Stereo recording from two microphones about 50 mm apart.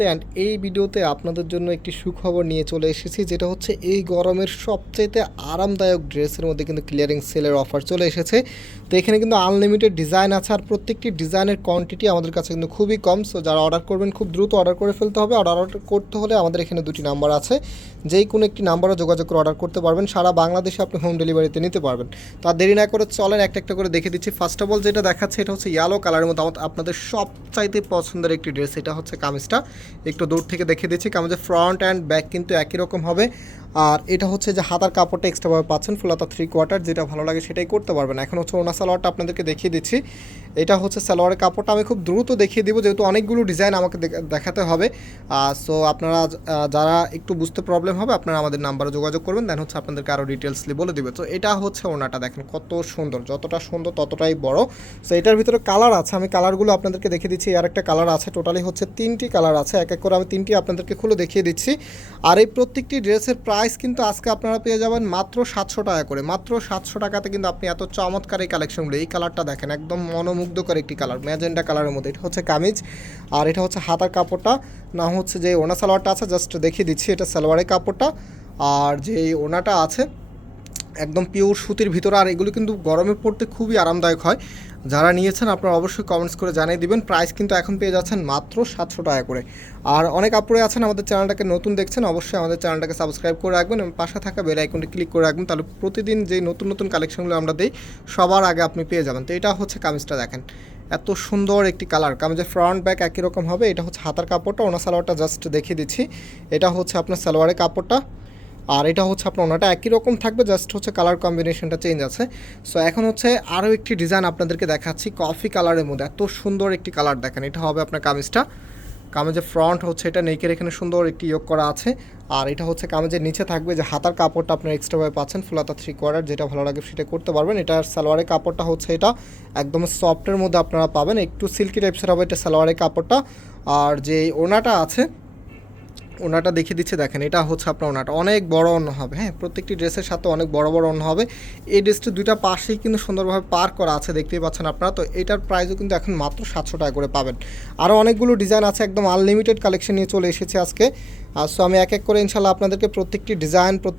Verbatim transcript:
And এই ভিডিওতে আপনাদের জন্য একটি সুখবর নিয়ে চলে এসেছি, যেটা হচ্ছে এই গরমের সবচাইতে আরামদায়ক ড্রেসের মধ্যে কিন্তু ক্লিয়ারিং সেলের অফার চলে এসেছে। তো এখানে কিন্তু আনলিমিটেড ডিজাইন আছে, আর প্রত্যেকটি ডিজাইনের কোয়ান্টিটি আমাদের কাছে কিন্তু খুবই কম। সো যারা অর্ডার করবেন খুব দ্রুত অর্ডার করে ফেলতে হবে। অর্ডার করতে হলে আমাদের এখানে দুটি নাম্বার আছে, যেই কোনো একটি নাম্বারে যোগাযোগ করে অর্ডার করতে পারবেন। সারা বাংলাদেশে আপনি হোম ডেলিভারিতে নিতে পারবেন। তো আর দেরি না করে চলেন একটা একটা করে দেখে দিচ্ছি। ফার্স্ট অফ অল যেটা দেখাচ্ছে এটা হচ্ছে ইয়েলো কালারের মধ্যে আপনাদের সবচাইতে পছন্দের একটি ড্রেস। এটা হচ্ছে কামিজটা, একটু দূর থেকে দেখে দিচ্ছি। কামিজের ফ্রন্ট অ্যান্ড ব্যাক কিন্তু একই রকম হবে। আর এটা হচ্ছে যে হাতার কাপড়টা এক্সট্রাভাবে পাচ্ছেন, ফুল হাতা থ্রি কোয়ার্টার, যেটা ভালো লাগে সেটাই করতে পারবেন। এখন হচ্ছে ওনা সালোয়ারটা আপনাদেরকে দেখিয়ে দিচ্ছি। এটা হচ্ছে সালোয়ারের কাপড়টা আমি খুব দ্রুত দেখিয়ে দিব, যেহেতু অনেকগুলো ডিজাইন আমাকে দেখাতে হবে। সো আপনারা যারা একটু বুঝতে প্রবলেম হবে আপনারা আমাদের নাম্বারে যোগাযোগ করবেন, দেন হচ্ছে আপনাদেরকে আরও ডিটেলসলি বলে দেবে। তো এটা হচ্ছে ওনাটা, দেখেন কত সুন্দর, যতটা সুন্দর ততটাই বড়। সো এটার ভিতরে কালার আছে, আমি কালারগুলো আপনাদেরকে দেখিয়ে দিচ্ছি। আর একটা কালার আছে, টোটালি হচ্ছে তিনটি কালার আছে। এক এক করে আমি তিনটি আপনাদেরকে খুলে দেখিয়ে দিচ্ছি। আর এই প্রত্যেকটি ড্রেসের প্রাইস কিন্তু আজকে আপনারা পেয়ে যাবেন মাত্র সাতশো টাকা করে। মাত্র সাতশো টাকাতে কিন্তু আপনি এত চমৎকার এই কালেকশনগুলো, এই কালারটা দেখেন একদম মনোমুগ্ধকর একটি কালার, ম্যাজেন্ডা কালারের মধ্যে। এটা হচ্ছে কামিজ, আর এটা হচ্ছে হাতার কাপড়টা, না হচ্ছে যে ওনা সালোয়ারটা আছে জাস্ট দেখিয়ে দিচ্ছি। এটা সালোয়ারের কাপড়টা, আর যে ওনাটা আছে একদম পিওর সুতির ভিতরে। আর এগুলো কিন্তু গরমে পড়তে খুবই আরামদায়ক হয়। যারা নিয়েছেন আপনারা অবশ্যই কমেন্টস করে জানিয়ে দিবেন। প্রাইস কিন্তু এখন পেয়ে যাচ্ছেন মাত্র সাতশো টাকা করে। আর অনেক আপুরে আছেন আমাদের চ্যানেলটাকে নতুন দেখছেন, অবশ্যই আমাদের চ্যানেলটাকে সাবস্ক্রাইব করে রাখবেন এবং পাশে থাকা বেল আইকনটি ক্লিক করে রাখবেন, তাহলে প্রতিদিন যে নতুন নতুন কালেকশনগুলো আমরা দিই সবার আগে আপনি পেয়ে যাবেন। তো এটা হচ্ছে কামিজটা, দেখেন এত সুন্দর একটি কালার। কামিজের ফ্রন্ট ব্যাক একই রকম হবে। এটা হচ্ছে হাতার কাপড়টা, ওনা সালোয়ারটা জাস্ট দেখিয়ে দিচ্ছি। এটা হচ্ছে আপনার সালোয়ারের কাপড়টা, আর এটা হচ্ছে আপনার ওনাটা একই রকম থাকবে, জাস্ট হচ্ছে কালার কম্বিনেশনটা চেঞ্জ আছে। সো এখন হচ্ছে আরও একটি ডিজাইন আপনাদেরকে দেখাচ্ছি কফি কালারের মধ্যে। এত সুন্দর একটি কালার দেখেন, এটা হবে আপনার কামিজটা। কামিজের ফ্রন্ট হচ্ছে এটা নেকের এখানে সুন্দর একটি ইয়োগ করা আছে। আর এটা হচ্ছে কামিজের নিচে থাকবে যে হাতার কাপড়টা আপনার এক্সট্রাভাবে পাচ্ছেন, ফুল হাতা থ্রি কোয়ার্টার, যেটা ভালো লাগে সেটা করতে পারবেন। এটার সালোয়ারের কাপড়টা হচ্ছে এটা একদম সফটের মধ্যে আপনারা পাবেন, একটু সিল্কি টাইপসের হবে এটা সালোয়ারের কাপড়টা। আর যে ওনাটা আছে ওনাটা দেখিয়ে দিচ্ছে, দেখেন এটা হচ্ছে আপনার ওনাটা অনেক বড় অন্য হবে। হ্যাঁ, প্রত্যেকটি ড্রেসের সাথে অনেক বড় বড় অন্য হবে। এই ড্রেসটা দুইটা পাশেই কিন্তু সুন্দরভাবে পার করা আছে, দেখতেই পাচ্ছেন আপনারা। তো এটার প্রাইসও কিন্তু এখন মাত্র সাতশো টাকা করে পাবেন। আরও অনেকগুলো ডিজাইন আছে, একদম আনলিমিটেড কালেকশন নিয়ে চলে এসেছে আজকে। সো আমি এক এক করে ইনশাল্লাহ আপনাদেরকে প্রত্যেকটি ডিজাইন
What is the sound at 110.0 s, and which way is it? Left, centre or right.
Speech, left.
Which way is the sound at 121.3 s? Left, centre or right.
Left.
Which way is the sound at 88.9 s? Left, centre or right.
Left.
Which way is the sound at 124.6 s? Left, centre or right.
Left.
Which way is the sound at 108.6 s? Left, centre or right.
Left.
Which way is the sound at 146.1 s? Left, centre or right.
Left.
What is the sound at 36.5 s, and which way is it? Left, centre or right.
Speech, left.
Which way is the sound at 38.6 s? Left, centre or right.
Left.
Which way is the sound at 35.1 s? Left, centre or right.
Left.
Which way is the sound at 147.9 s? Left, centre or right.
Left.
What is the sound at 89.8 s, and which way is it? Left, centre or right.
Speech, left.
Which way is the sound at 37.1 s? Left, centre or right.
Left.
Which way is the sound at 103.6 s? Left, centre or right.
Centre.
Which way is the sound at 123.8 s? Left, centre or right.
Left.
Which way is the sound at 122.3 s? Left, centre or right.
Centre.